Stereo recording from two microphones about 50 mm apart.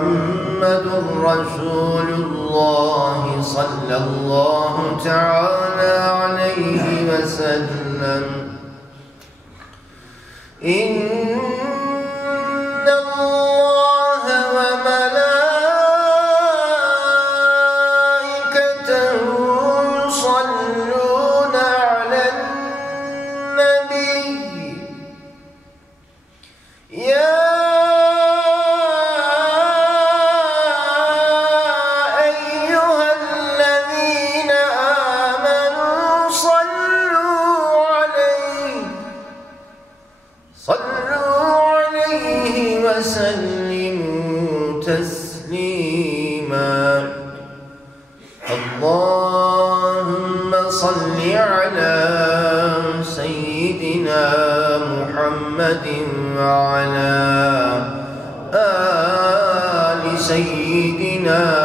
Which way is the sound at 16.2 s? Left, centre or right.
Centre.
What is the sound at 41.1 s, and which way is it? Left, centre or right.
Music, centre.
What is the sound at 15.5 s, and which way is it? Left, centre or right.
Music, centre.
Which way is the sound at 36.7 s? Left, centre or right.
Centre.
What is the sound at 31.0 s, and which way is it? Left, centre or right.
Chant, centre.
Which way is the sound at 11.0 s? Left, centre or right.
Centre.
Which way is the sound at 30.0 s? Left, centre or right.
Centre.